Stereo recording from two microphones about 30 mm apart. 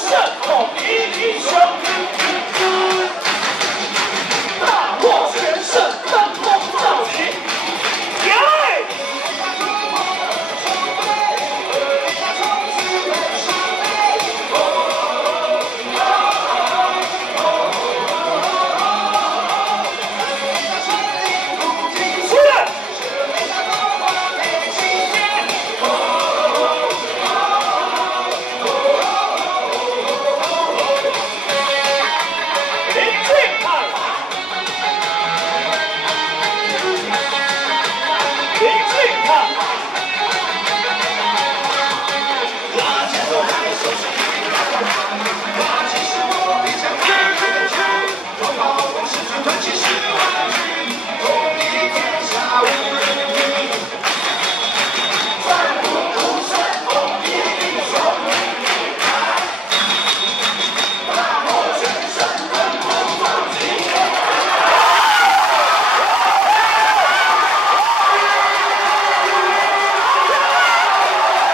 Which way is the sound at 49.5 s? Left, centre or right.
Right.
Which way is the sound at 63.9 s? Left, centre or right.
Right.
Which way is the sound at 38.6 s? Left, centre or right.
Right.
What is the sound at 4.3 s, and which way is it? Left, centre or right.
Music, right.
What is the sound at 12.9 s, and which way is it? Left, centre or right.
Music, right.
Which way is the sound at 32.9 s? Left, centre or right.
Right.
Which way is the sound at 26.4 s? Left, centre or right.
Right.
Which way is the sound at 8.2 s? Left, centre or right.
Right.